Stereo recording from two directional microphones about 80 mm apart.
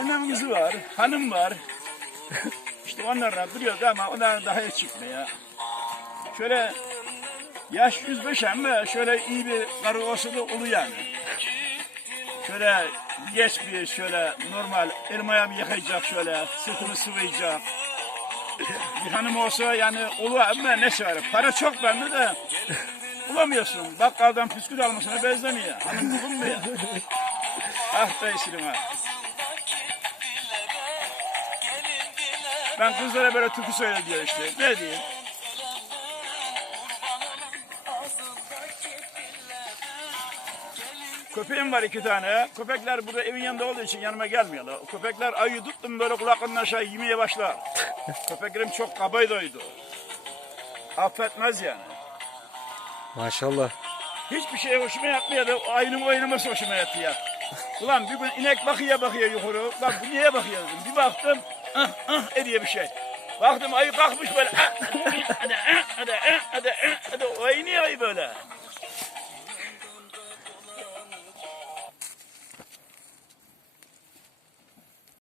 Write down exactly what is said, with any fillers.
Annem kızı var, hanım var. İşte onlarla duruyoruz ama onlar daha iyi çıkmıyor. Şöyle yaş yüz beş ama şöyle iyi bir karı olsa da olur yani. Şöyle geç bir şöyle normal elmayamı yıkayacak şöyle sırtımı sıvayacak. Bir hanım olsa yani olur ama ne var? Para çok bende de bulamıyorsun. Bakkaldan püskül almasına benzemiyor. Hanım bulunmuyor. Ah da işirim ha. Ben kızlara böyle türkü söyle diyor işte. Ne diyeyim? Köpeğim var iki tane. Köpekler burada evin yanında olduğu için yanıma gelmiyorlar. Köpekler ayı tuttum böyle kulaklarından aşağı yemeye başlar. Köpeklerim çok kabaydoydu. Affetmez yani. Maşallah. Hiçbir şey hoşuma yatmıyor da ayının oynaması hoşuma yatıyor. Ulan bir gün inek bakıyor bakıyor yukarı. Ulan bu niye bakıyor? Bir baktım ah ah ediyor bir şey. Baktım ayı kalkmış böyle. Ah, hadi hadi hadi hadi hadi oynuyor ayı böyle.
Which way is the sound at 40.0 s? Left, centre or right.
Centre.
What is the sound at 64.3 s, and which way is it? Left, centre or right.
Speech, centre.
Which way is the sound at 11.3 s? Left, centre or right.
Left.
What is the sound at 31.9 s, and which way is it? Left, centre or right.
Music, centre.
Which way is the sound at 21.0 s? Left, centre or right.
Left.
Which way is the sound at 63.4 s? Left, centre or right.
Centre.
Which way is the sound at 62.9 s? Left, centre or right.
Centre.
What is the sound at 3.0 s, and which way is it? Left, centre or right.
A man's voice, left.